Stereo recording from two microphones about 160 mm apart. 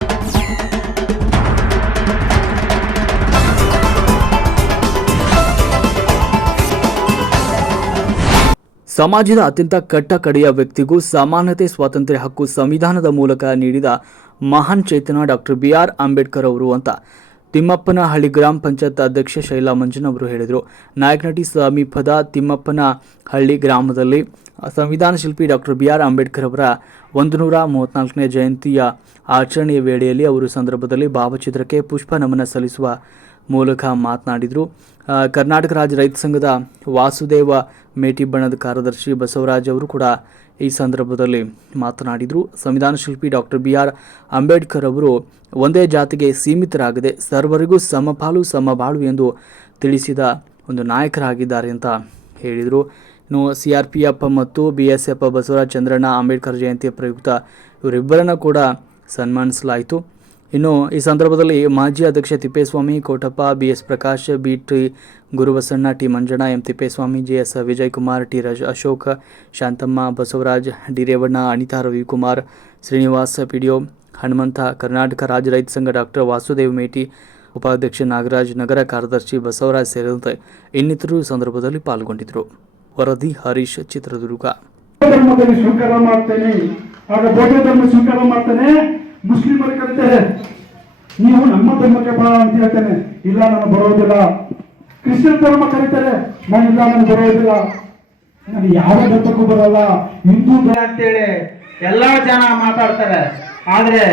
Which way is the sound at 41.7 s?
15° right (ahead or behind).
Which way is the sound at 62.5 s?
15° right (ahead or behind).